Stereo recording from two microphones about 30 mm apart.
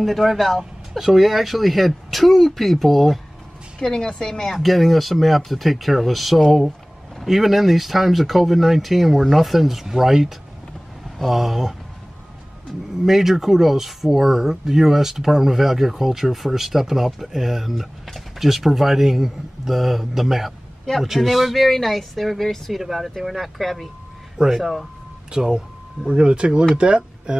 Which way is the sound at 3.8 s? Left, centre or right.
Left.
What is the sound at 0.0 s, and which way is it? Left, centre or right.
Speech, centre.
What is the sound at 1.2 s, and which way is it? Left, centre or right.
Speech, centre.